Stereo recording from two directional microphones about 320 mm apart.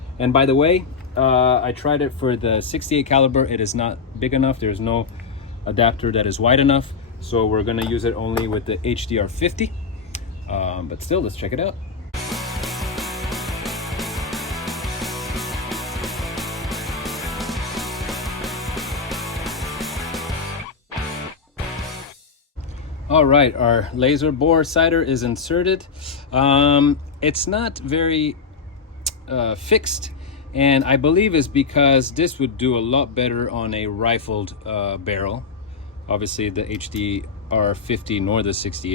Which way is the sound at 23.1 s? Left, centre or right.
Centre.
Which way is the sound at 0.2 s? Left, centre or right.
Centre.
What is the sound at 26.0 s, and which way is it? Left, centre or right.
Speech, centre.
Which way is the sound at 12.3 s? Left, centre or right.
Centre.